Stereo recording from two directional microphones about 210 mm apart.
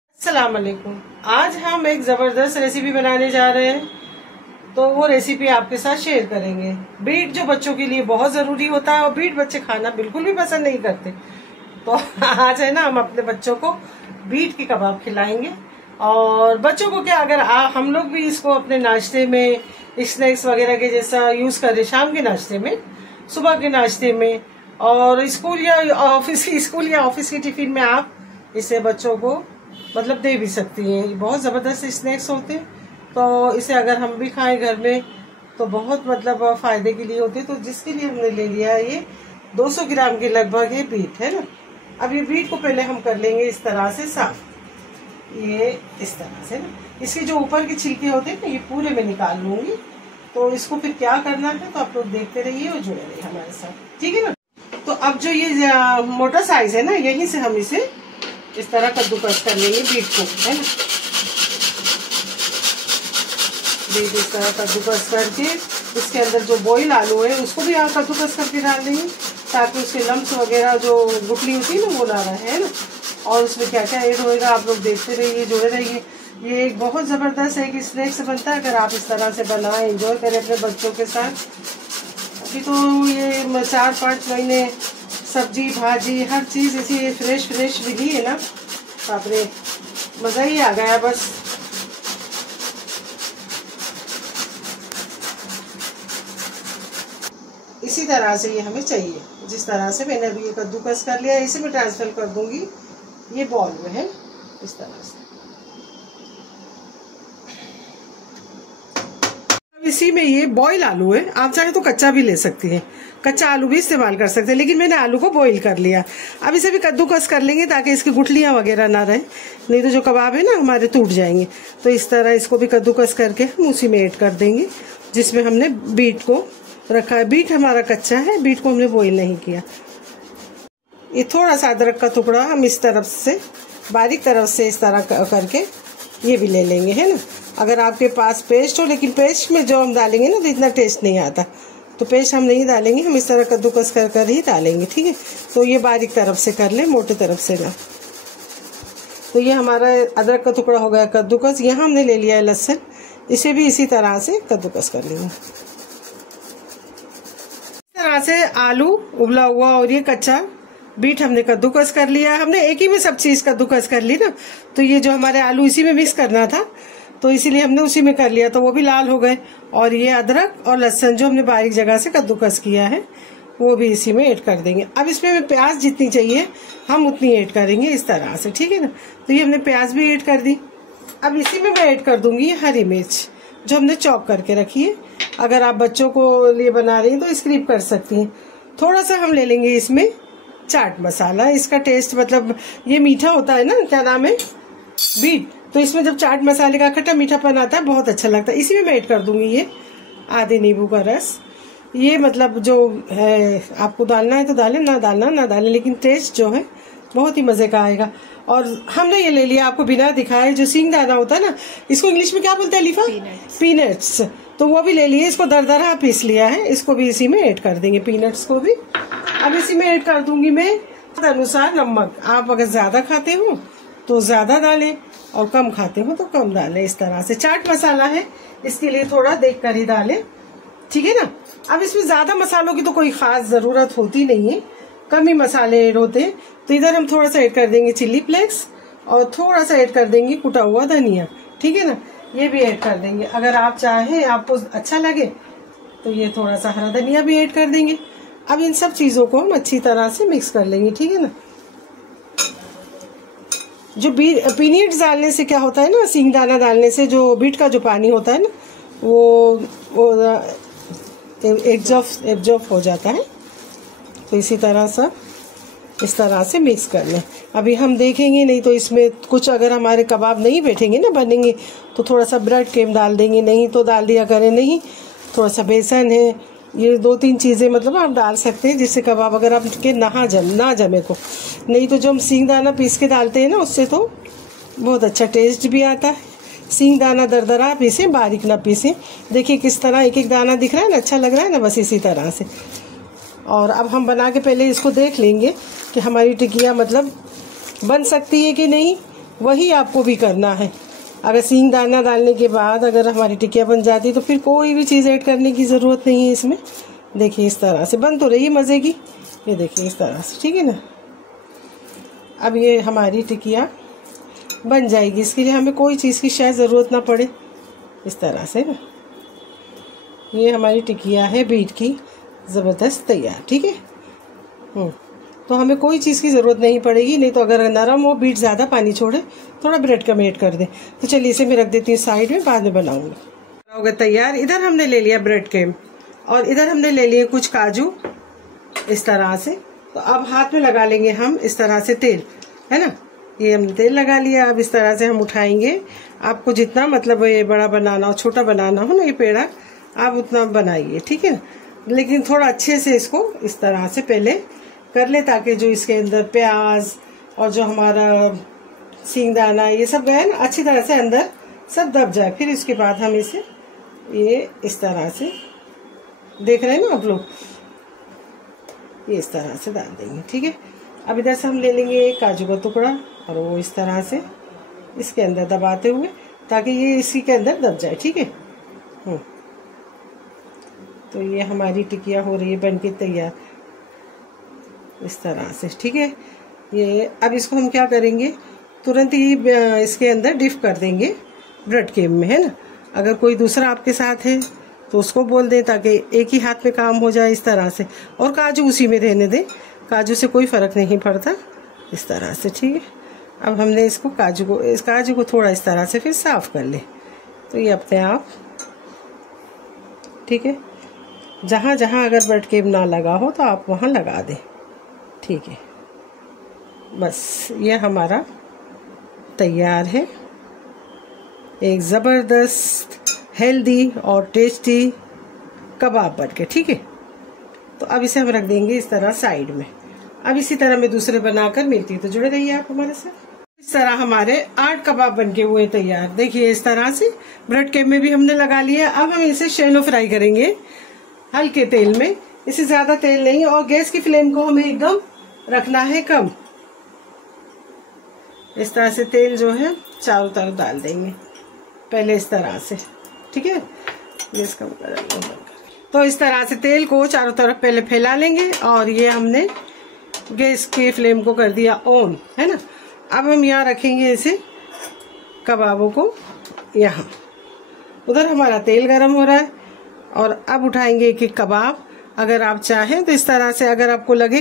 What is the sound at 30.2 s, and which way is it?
Speech, centre (ahead or behind).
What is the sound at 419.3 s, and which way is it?
Speech, 45° left (ahead or behind).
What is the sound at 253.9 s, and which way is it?
Speech, 50° left (ahead or behind).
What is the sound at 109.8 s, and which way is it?
A woman's voice, 55° left (ahead or behind).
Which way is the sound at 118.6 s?
55° left (ahead or behind).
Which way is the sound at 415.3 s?
40° left (ahead or behind).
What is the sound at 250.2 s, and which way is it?
A woman's voice, 60° left (ahead or behind).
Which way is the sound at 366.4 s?
45° left (ahead or behind).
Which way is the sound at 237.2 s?
45° left (ahead or behind).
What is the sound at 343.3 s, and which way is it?
A man's voice, 55° left (ahead or behind).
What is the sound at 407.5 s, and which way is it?
Speech, 50° left (ahead or behind).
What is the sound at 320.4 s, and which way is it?
A woman's voice, 45° left (ahead or behind).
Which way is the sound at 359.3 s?
45° left (ahead or behind).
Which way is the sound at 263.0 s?
50° left (ahead or behind).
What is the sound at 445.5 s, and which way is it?
A woman's voice, 40° left (ahead or behind).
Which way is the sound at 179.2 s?
55° left (ahead or behind).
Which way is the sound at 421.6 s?
45° left (ahead or behind).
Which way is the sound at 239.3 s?
55° left (ahead or behind).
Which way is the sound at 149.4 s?
55° left (ahead or behind).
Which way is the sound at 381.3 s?
45° left (ahead or behind).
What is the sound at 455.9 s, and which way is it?
Speech, 40° left (ahead or behind).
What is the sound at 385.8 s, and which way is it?
Speech, 50° left (ahead or behind).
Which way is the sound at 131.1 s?
50° left (ahead or behind).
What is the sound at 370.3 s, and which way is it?
A woman's voice, 50° left (ahead or behind).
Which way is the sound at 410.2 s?
40° left (ahead or behind).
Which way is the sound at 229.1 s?
55° left (ahead or behind).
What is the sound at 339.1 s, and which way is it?
Speech, 55° left (ahead or behind).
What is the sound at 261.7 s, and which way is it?
Speech, 35° left (ahead or behind).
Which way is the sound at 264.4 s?
50° left (ahead or behind).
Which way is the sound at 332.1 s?
50° left (ahead or behind).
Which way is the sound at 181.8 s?
55° left (ahead or behind).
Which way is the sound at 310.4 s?
45° left (ahead or behind).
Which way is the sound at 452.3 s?
45° left (ahead or behind).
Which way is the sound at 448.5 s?
50° left (ahead or behind).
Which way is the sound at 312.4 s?
45° left (ahead or behind).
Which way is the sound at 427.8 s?
45° left (ahead or behind).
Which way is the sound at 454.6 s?
60° left (ahead or behind).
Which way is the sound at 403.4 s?
50° left (ahead or behind).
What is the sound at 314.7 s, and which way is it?
A woman's voice, 45° left (ahead or behind).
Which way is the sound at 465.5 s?
50° left (ahead or behind).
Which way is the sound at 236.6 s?
50° left (ahead or behind).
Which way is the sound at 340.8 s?
55° left (ahead or behind).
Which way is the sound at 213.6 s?
50° left (ahead or behind).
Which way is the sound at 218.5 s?
60° left (ahead or behind).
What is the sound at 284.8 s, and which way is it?
A woman's voice, 45° left (ahead or behind).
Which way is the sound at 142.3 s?
50° left (ahead or behind).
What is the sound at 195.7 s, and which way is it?
A woman's voice, 55° left (ahead or behind).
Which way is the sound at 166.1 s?
55° left (ahead or behind).